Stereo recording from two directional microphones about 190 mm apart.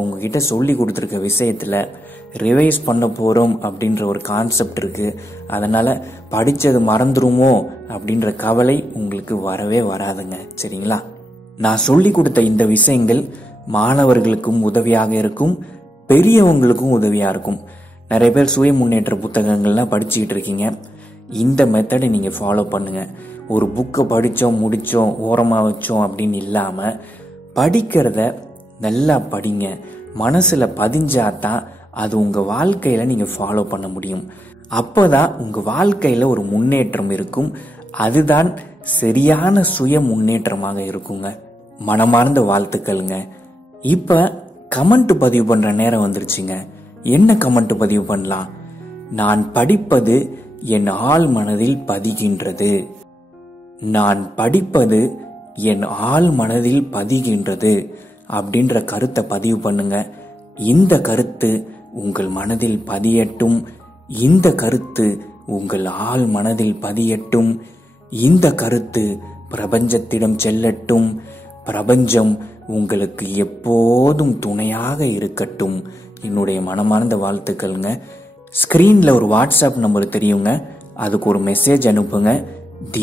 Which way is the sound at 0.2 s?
15° left (ahead or behind).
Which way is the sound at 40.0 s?
25° left (ahead or behind).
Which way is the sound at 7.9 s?
15° left (ahead or behind).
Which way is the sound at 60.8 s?
10° left (ahead or behind).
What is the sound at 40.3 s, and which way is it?
A woman's voice, 15° left (ahead or behind).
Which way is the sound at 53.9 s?
10° left (ahead or behind).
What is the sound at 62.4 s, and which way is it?
Speech, 10° left (ahead or behind).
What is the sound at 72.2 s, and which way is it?
A man's voice, 25° left (ahead or behind).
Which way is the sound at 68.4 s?
10° left (ahead or behind).